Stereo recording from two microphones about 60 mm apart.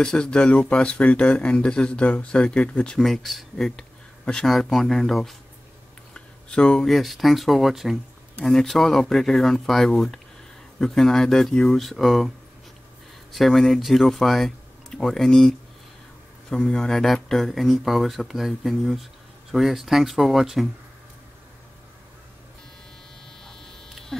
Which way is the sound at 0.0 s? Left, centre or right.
Centre.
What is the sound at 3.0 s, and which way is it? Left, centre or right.
Speech, centre.